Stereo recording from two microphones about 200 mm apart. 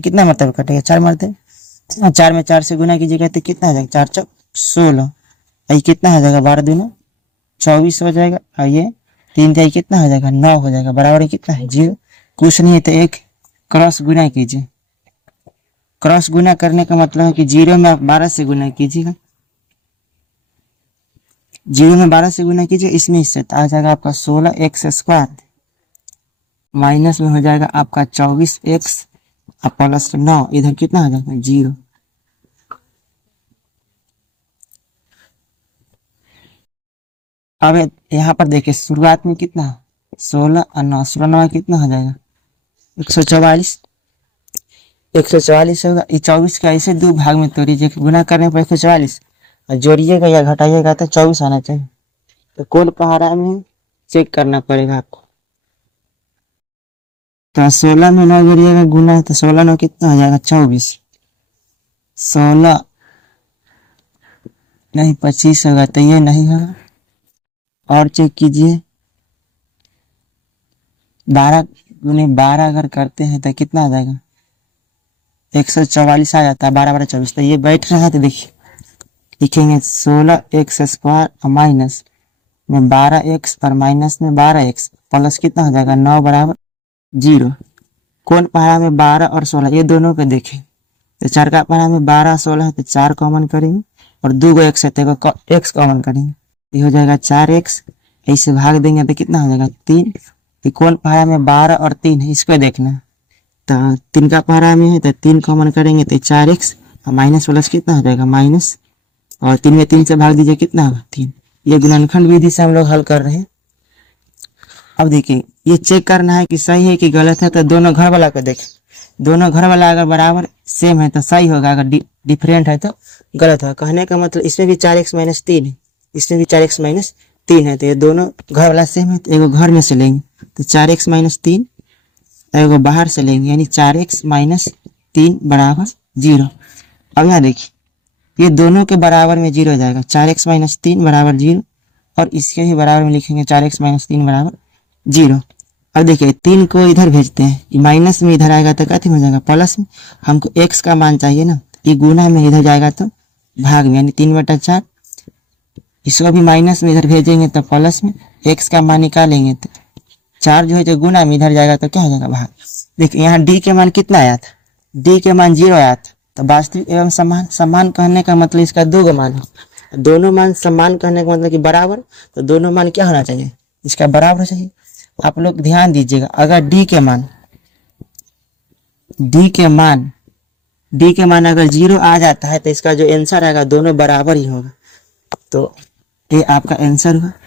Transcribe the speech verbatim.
कितना मतलब कटेगा, चार मारते, चार में चार से गुना कीजिएगा तो कितना आ जाएगा, चार चौक सोलह, ये कितना हो जाएगा, बारह दूना चौबीस हो जाएगा, और ये तीन तिहाई कितना हो जाएगा, नौ हो जाएगा, बराबर कितना है, जीरो। कुछ नहीं है तो एक क्रॉस गुना कीजिए। क्रॉस गुना करने का मतलब है कि जीरो में आप बारह से गुना कीजिएगा, जीरो में बारह से गुना कीजिए, इसमें इससे आ जाएगा आपका सोलह एक्स स्क्वायर, माइनस में हो जाएगा आपका चौबीस एक्स प्लस नौ, इधर कितना आ जाएगा, जीरो। अब यहाँ पर देखिए शुरुआत में कितना, सोलह और नौ, सोलह नौ कितना हो जाएगा, एक सौ चौवालीस, एक सौ चौवालीस होगा। ये चौबीस का ऐसे दो भाग में तोड़िए, गुना करने पर एक सौ चौवालीस और जोड़िएगा या घटाइएगा तो चौबीस आना चाहिए। तो कौन पहाड़ा में चेक करना पड़ेगा आपको। तो सोलह में नौ जोड़िएगा गुना है तो सोलह नौ कितना हो जाएगा, चौबीस, सोलह नहीं पच्चीस होगा, तो ये नहीं होगा। और चेक कीजिए, बारह गुने बारह अगर करते हैं तो कितना आ जाएगा, एक सौ चौवालीस आ जाता है, बारह बारह चौबीस, तो ये बैठ रहा है। तो देखिए लिखेंगे सोलह एक्स स्क्वायर माइनस में बारह एक्स पर माइनस में बारह एक्स प्लस कितना हो जाएगा, नौ बराबर जीरो। कौन पहाड़ा में बारह और सोलह ये दोनों को देखें तो चार का पहाड़ा में बारह सोलह है तो चार कॉमन करेंगे और दो गो एक्स है तो एक्स कॉमन करेंगे, ये हो जाएगा चार एक्स, ऐसे भाग देंगे तो कितना हो जाएगा, तीन। कौन पहाड़ा में बारह और तीन है इसको देखना, तो तीन का पहाड़ा में है तो तीन कॉमन करेंगे तो चार एक्स और माइनस प्लस कितना हो जाएगा, माइनस, और तीन में तीन से भाग दीजिए कितना होगा, तीन। ये गुणनखंड विधि से हम लोग हल कर रहे हैं। अब देखिए ये चेक करना है कि सही है कि गलत है, तो दोनों घर वाला को देखें, दोनों घर वाला अगर बराबर सेम है तो सही होगा, अगर डि, डिफरेंट है तो गलत होगा। कहने का मतलब इसमें भी चार एक्स माइनस तीन है, इसमें भी चार एक्स माइनस तीन है, तो ये दोनों घर वाला सेम है, तो एगो घर में से लेंगे तो चार एक्स माइनस तीन, एगो बाहर से लेंगे यानी चार एक्स माइनस तीन बराबर जीरो। अब यहाँ देखिए ये दोनों के बराबर में जीरो हो जाएगा, चार एक्स माइनस तीन बराबर जीरो, और इसके भी बराबर में लिखेंगे चार एक्स माइनस तीन बराबर जीरो। अब देखिए तीन को इधर भेजते हैं, माइनस में इधर आएगा तो क्या हो जाएगा, प्लस में। हमको एक्स का मान चाहिए ना, ये गुना में इधर जाएगा तो भाग में, यानी तीन बटा चार, इसको भी माइनस में इधर भेजेंगे तो प्लस में, एक्स का मान निकालेंगे तो चार जो है जो गुना में इधर जाएगा तो क्या हो जाएगा, भाग। देखिए यहाँ डी के मान कितना आया था, डी के मान जीरो आया था, तो वास्तविक एवं समान, समान कहने का मतलब इसका दो गो मान है, दोनों मान समान कहने का मतलब कि बराबर, तो दोनों मान क्या होना चाहिए, इसका बराबर चाहिए। आप लोग ध्यान दीजिएगा, अगर डी के मान डी के मान डी के मान अगर जीरो आ जाता है तो इसका जो आंसर आएगा दोनों बराबर ही होगा, तो ये आपका आंसर हुआ।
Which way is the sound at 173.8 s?
55° left (ahead or behind).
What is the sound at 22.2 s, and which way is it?
Speech, 65° left (ahead or behind).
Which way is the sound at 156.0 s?
60° left (ahead or behind).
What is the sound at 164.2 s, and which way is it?
Speech, 65° left (ahead or behind).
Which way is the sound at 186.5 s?
55° left (ahead or behind).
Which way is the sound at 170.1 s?
60° left (ahead or behind).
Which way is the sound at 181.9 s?
55° left (ahead or behind).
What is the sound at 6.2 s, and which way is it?
Speech, 65° left (ahead or behind).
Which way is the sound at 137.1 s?
65° left (ahead or behind).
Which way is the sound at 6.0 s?
40° left (ahead or behind).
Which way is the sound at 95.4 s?
55° left (ahead or behind).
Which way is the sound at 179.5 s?
60° left (ahead or behind).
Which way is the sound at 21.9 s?
45° left (ahead or behind).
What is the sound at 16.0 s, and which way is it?
Speech, 75° left (ahead or behind).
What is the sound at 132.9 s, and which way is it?
Speech, 65° left (ahead or behind).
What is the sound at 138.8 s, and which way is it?
Speech, 60° left (ahead or behind).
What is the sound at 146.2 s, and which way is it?
Speech, 65° left (ahead or behind).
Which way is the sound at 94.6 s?
65° left (ahead or behind).